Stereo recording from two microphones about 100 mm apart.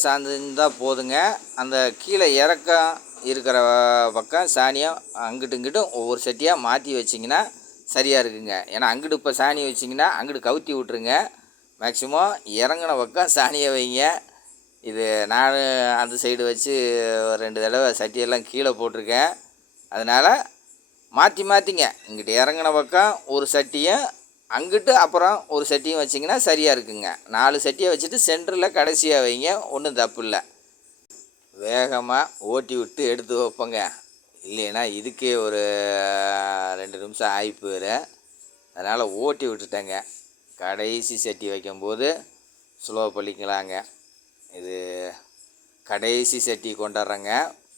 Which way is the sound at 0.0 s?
15° left (ahead or behind).